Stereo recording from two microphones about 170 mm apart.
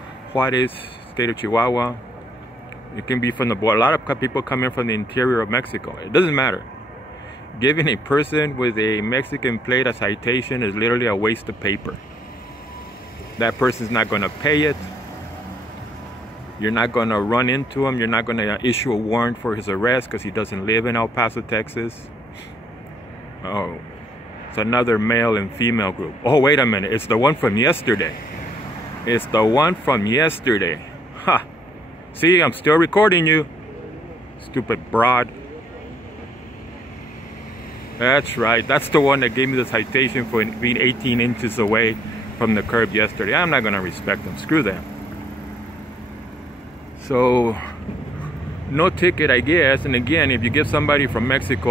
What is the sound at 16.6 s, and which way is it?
Speech, 20° left (ahead or behind).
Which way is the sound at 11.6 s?
25° left (ahead or behind).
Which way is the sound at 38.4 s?
20° left (ahead or behind).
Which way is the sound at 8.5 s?
20° left (ahead or behind).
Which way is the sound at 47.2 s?
25° left (ahead or behind).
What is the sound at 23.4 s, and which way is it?
Speech, 25° left (ahead or behind).